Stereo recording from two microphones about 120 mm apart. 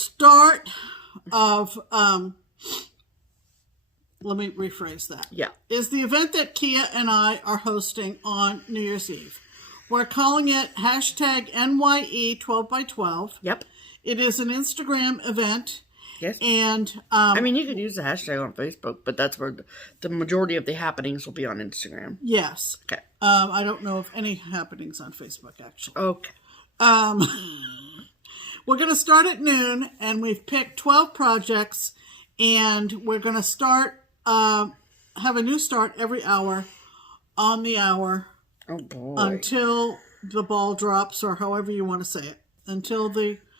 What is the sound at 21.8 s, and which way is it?
Speech, 10° left (ahead or behind).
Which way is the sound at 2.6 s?
45° right (ahead or behind).